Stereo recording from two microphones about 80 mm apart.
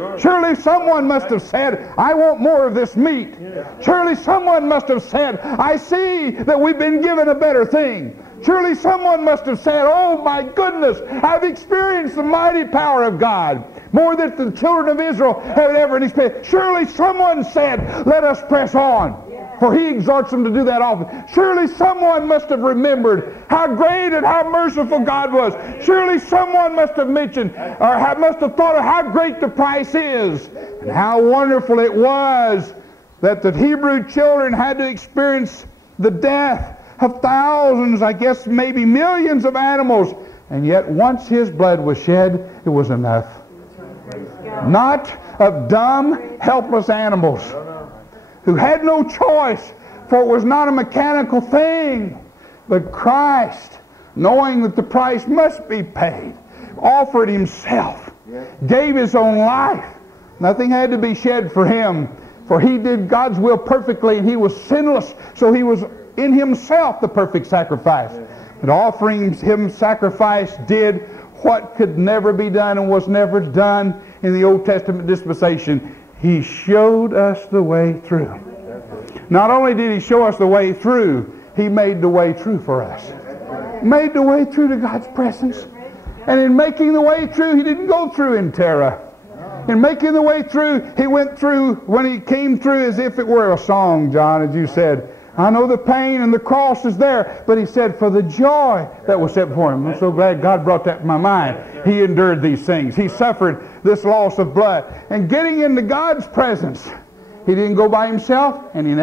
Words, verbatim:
Surely someone must have said, I want more of this meat. Surely someone must have said, I see that we've been given a better thing. Surely someone must have said, oh my goodness, I've experienced the mighty power of God, more than the children of Israel have ever experienced. Surely someone said, let us press on. For he exhorts them to do that often. Surely someone must have remembered how great and how merciful God was. Surely someone must have mentioned or have, must have thought of how great the price is and how wonderful it was that the Hebrew children had to experience the death of thousands, I guess maybe millions of animals. And yet once his blood was shed, it was enough. Not of dumb, helpless animals who had no choice, for it was not a mechanical thing. But Christ, knowing that the price must be paid, offered himself, gave his own life. Nothing had to be shed for him, for he did God's will perfectly, and he was sinless, so he was in himself the perfect sacrifice. But offering him sacrifice did what could never be done and was never done in the Old Testament dispensation. He showed us the way through. Not only did he show us the way through, he made the way through for us. Made the way through to God's presence. And in making the way through, he didn't go through in terror. In making the way through, he went through, when he came through, as if it were a song, John, as you said. I know the pain and the cross is there, but he said, for the joy that was set before him. I'm so glad God brought that to my mind. He endured these things. He suffered this loss of blood. And getting into God's presence, he didn't go by himself, and he never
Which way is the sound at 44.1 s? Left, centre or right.
Left.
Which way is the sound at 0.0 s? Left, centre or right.
Left.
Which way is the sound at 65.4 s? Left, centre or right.
Left.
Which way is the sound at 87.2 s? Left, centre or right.
Left.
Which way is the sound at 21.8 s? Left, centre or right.
Left.